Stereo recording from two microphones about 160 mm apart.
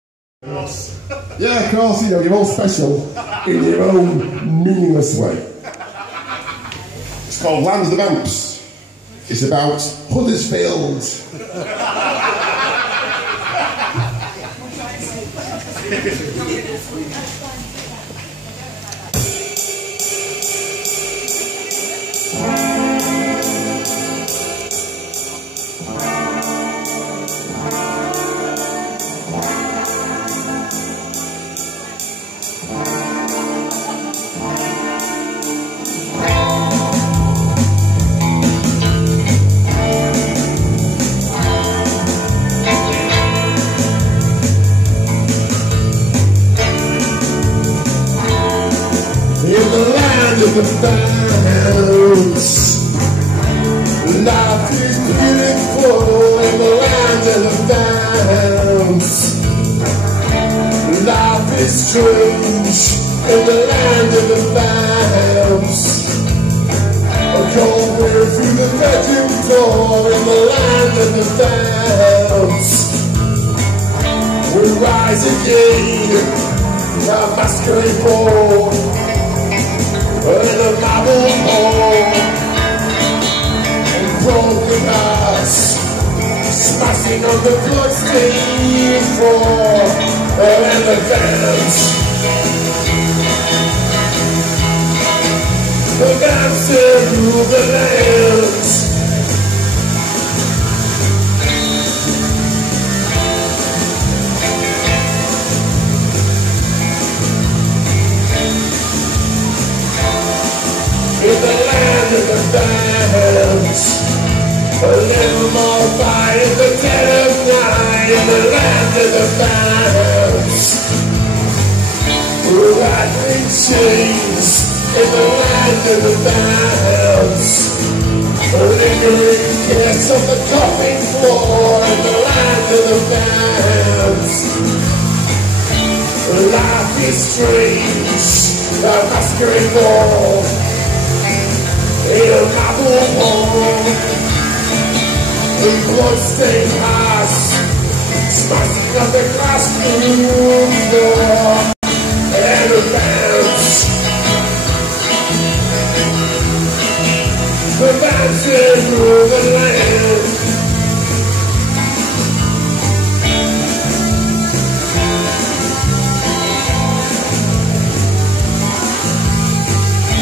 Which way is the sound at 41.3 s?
35° right (ahead or behind).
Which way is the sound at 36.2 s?
30° right (ahead or behind).